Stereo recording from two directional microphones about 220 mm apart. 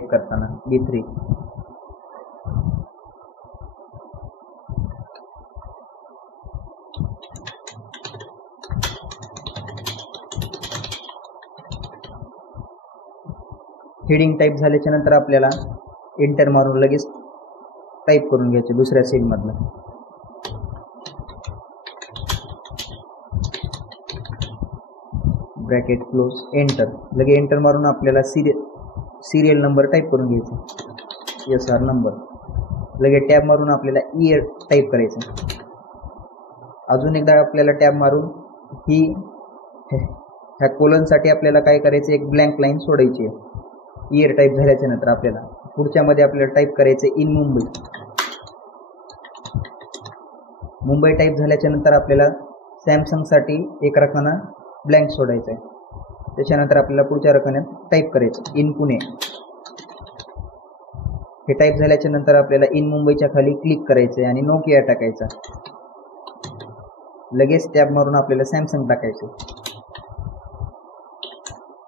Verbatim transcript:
करताना बी three heading type झाल्याच्या नंतर आपल्याला एंटर मारून लगेच टाईप करून घ्यायचे दुसऱ्या सेल मधलं. Bracket close enter. लगे एंटर मारून आपल्याला सिरियल सिरियल नंबर टाईप करून घ्यायचा एस आर नंबर. लगे टॅब मारून आपल्याला इयर टाईप करायचं. अजून एकदा आपल्याला टॅब मारून ही ह्या कोलनसाठी आपल्याला काय करायचं एक ब्लँक लाईन सोडायची आहे. इयर टाईप झाल्याच्या नंतर आपल्याला पुढच्या मध्ये आपल्याला टाईप करायचं इन मुंबई. मुंबई टाईप झाल्याच्या नंतर आपल्याला सॅमसंग साठी एक रकाना ब्लँक सोडायचा आहे. त्याच्यानंतर आपल्याला पुढच्या रकान्यात टाईप करायचं इन पुणे. हे टाईप झाल्याच्या नंतर आपल्याला इन मुंबईच्या खाली क्लिक करायचं आणि नोकिया टाकायचा. लगेच टॅब मारून आपल्याला सॅमसंग टाकायचं.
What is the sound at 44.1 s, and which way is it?
Speech, 45° left (ahead or behind).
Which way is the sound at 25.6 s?
40° left (ahead or behind).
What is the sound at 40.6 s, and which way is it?
Speech, 45° left (ahead or behind).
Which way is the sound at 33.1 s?
45° left (ahead or behind).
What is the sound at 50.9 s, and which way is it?
Speech, 45° left (ahead or behind).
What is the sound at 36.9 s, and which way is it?
Speech, 40° left (ahead or behind).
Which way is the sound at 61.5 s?
45° left (ahead or behind).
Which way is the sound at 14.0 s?
45° left (ahead or behind).